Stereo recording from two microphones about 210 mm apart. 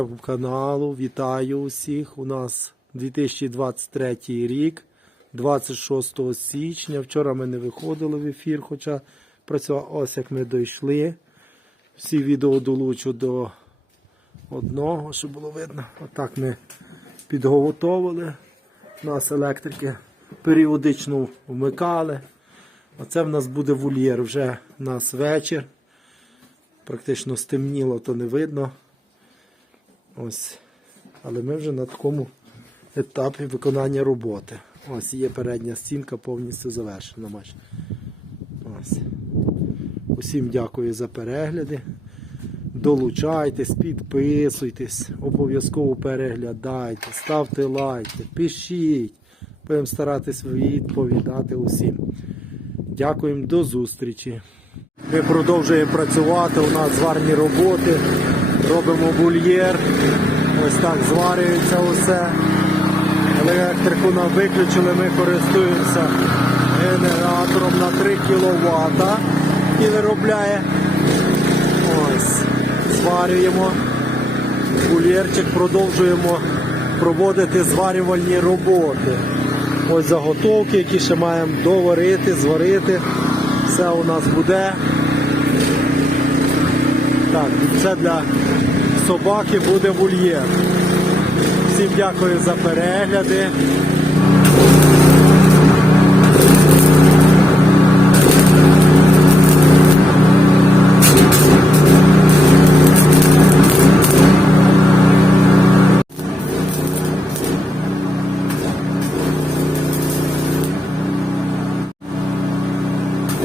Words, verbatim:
Каналу, вітаю усіх. У нас дві тисячі двадцять третій рік, двадцять шостого січня. Вчора ми не виходили в ефір, хоча працював. Ось як ми дійшли. Всі відео долучу до одного, щоб було видно. Отак ми підготовили. У нас електрики періодично вмикали. Оце в нас буде вольєр. Вже у нас вечір. Практично стемніло, то не видно. Ось. Але ми вже на такому етапі виконання роботи. Ось є передня стінка повністю завершена. Ось. Усім дякую за перегляди. Долучайтесь, підписуйтесь, обов'язково переглядайте, ставте лайки, пишіть. Будемо старатись відповідати усім. Дякуємо, до зустрічі. Ми продовжуємо працювати, у нас зварні роботи. Робимо вольєр. Ось так зварюється усе. Електрику нам виключили, ми користуємося генератором на три кіловата, який виробляє. Ось. Зварюємо. Вольєрчик, продовжуємо проводити зварювальні роботи. Ось заготовки, які ще маємо доварити, зварити. Все у нас буде. Так, це для собаки буде вольєр. Всім дякую за перегляди.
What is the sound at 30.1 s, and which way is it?
Speech, 5° right (ahead or behind).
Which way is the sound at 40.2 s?
Centre (ahead or behind).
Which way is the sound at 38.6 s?
Centre (ahead or behind).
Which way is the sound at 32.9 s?
5° left (ahead or behind).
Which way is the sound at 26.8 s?
Centre (ahead or behind).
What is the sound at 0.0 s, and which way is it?
Speech, centre (ahead or behind).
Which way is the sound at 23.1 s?
Centre (ahead or behind).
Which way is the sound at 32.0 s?
15° left (ahead or behind).